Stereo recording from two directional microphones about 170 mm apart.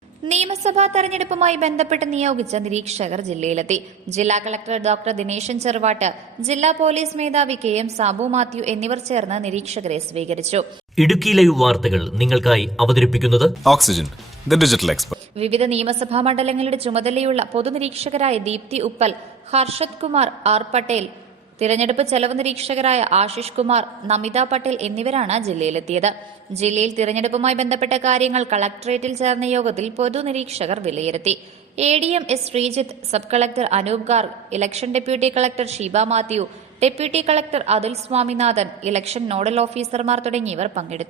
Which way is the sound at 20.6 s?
40° right (ahead or behind).